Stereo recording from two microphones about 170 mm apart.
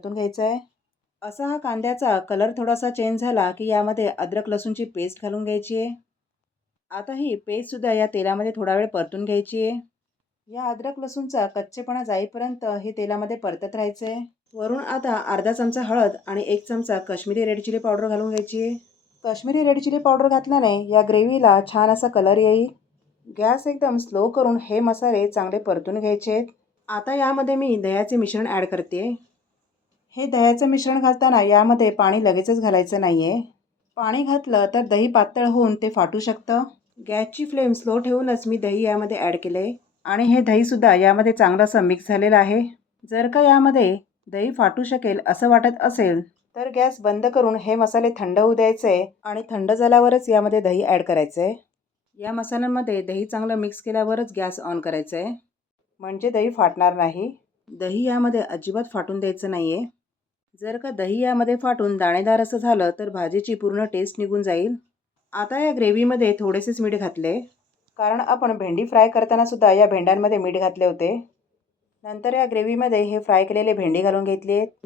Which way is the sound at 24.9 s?
5° right (ahead or behind).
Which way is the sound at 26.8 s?
10° left (ahead or behind).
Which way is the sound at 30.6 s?
20° left (ahead or behind).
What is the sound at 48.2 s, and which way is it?
Speech, 5° left (ahead or behind).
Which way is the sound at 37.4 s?
10° left (ahead or behind).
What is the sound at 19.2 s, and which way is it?
Speech, 20° left (ahead or behind).